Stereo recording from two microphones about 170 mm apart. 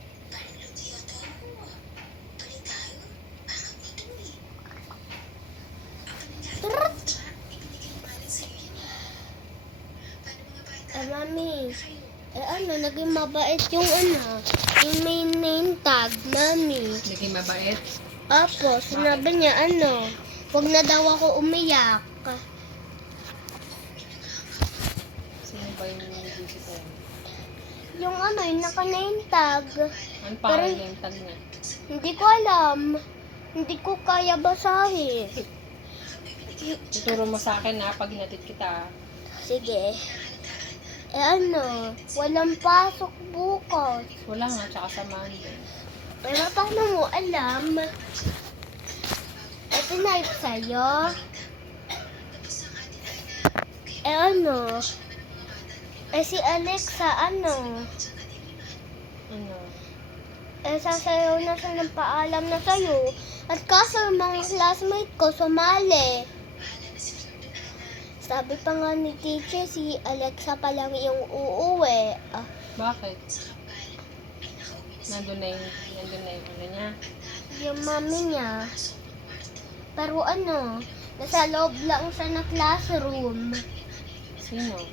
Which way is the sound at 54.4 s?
15° right (ahead or behind).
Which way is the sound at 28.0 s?
25° left (ahead or behind).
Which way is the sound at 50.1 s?
15° right (ahead or behind).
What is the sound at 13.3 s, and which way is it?
A child's voice, 35° right (ahead or behind).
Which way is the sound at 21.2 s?
70° right (ahead or behind).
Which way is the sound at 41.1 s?
45° left (ahead or behind).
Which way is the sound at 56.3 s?
Centre (ahead or behind).